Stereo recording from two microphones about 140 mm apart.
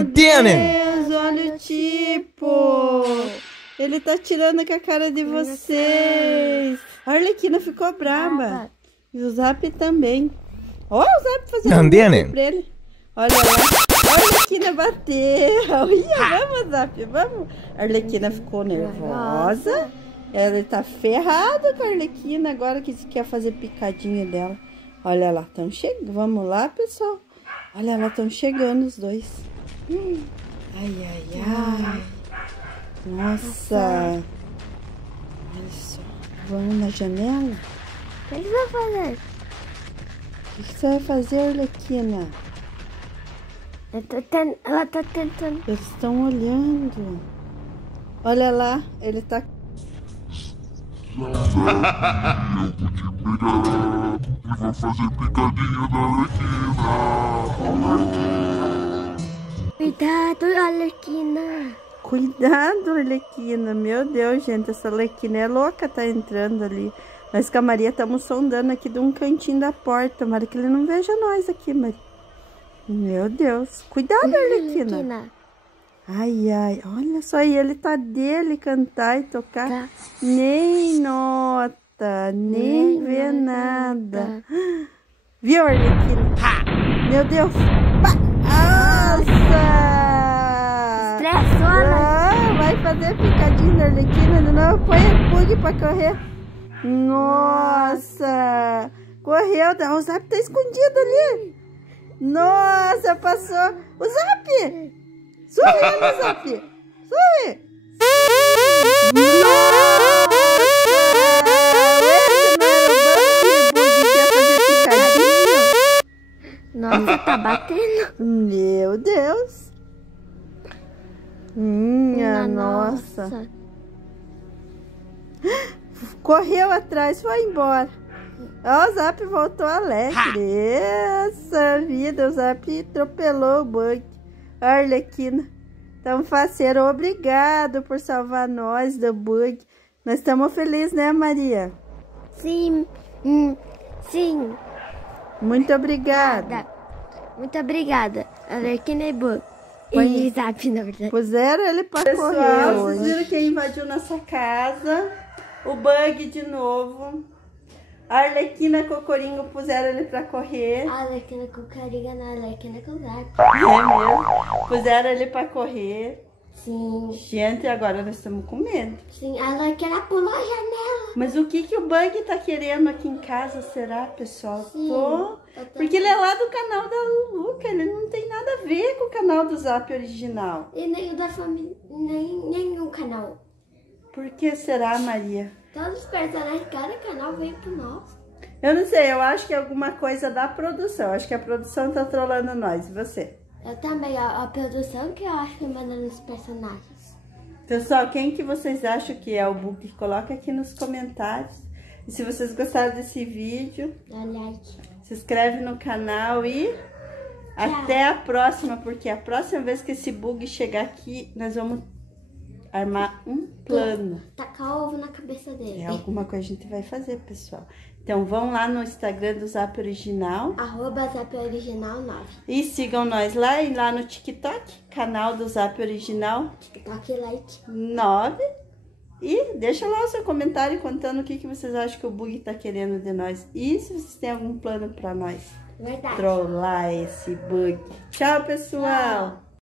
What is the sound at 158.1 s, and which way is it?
A woman's voice, 20° right (ahead or behind).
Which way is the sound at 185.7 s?
30° left (ahead or behind).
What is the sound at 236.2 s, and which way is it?
A woman's voice, 5° right (ahead or behind).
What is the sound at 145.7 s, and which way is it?
A woman's voice, 25° right (ahead or behind).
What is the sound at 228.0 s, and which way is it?
A woman's voice, centre (ahead or behind).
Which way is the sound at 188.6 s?
15° right (ahead or behind).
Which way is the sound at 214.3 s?
35° left (ahead or behind).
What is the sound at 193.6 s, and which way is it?
A woman's voice, 35° left (ahead or behind).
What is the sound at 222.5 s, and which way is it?
A woman's voice, centre (ahead or behind).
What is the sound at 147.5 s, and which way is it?
A woman's voice, centre (ahead or behind).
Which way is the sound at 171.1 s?
5° right (ahead or behind).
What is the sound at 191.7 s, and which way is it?
Speech, 15° right (ahead or behind).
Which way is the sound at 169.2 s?
35° left (ahead or behind).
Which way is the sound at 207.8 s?
5° right (ahead or behind).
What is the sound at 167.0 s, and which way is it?
A woman's voice, 10° right (ahead or behind).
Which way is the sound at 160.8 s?
35° left (ahead or behind).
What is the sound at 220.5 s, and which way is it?
A woman's voice, 30° left (ahead or behind).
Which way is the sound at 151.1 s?
25° right (ahead or behind).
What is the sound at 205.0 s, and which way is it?
Speech, 15° right (ahead or behind).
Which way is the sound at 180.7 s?
35° left (ahead or behind).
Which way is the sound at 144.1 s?
Centre (ahead or behind).